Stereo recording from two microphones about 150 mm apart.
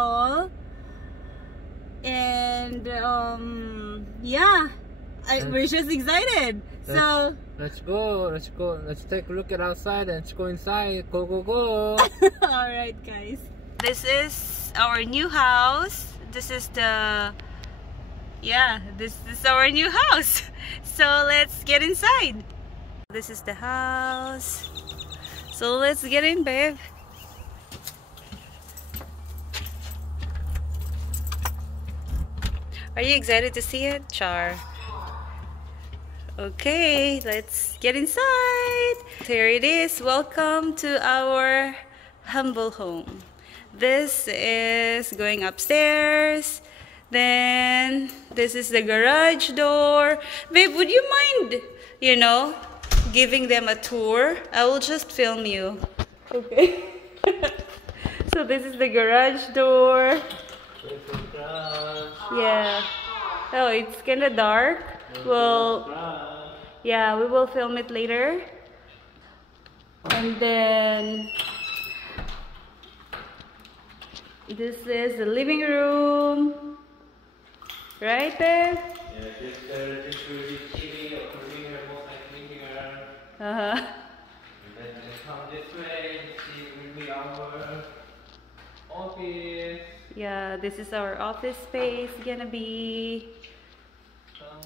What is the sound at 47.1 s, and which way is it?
Mantra, 5° right (ahead or behind).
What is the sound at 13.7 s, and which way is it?
A woman's voice, centre (ahead or behind).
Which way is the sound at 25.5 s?
Centre (ahead or behind).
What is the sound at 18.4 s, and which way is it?
A woman's voice, 5° right (ahead or behind).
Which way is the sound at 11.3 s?
20° right (ahead or behind).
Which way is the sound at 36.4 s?
Centre (ahead or behind).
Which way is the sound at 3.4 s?
25° left (ahead or behind).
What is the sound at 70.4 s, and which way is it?
Speech, 30° right (ahead or behind).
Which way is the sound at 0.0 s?
25° left (ahead or behind).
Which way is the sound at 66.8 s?
5° right (ahead or behind).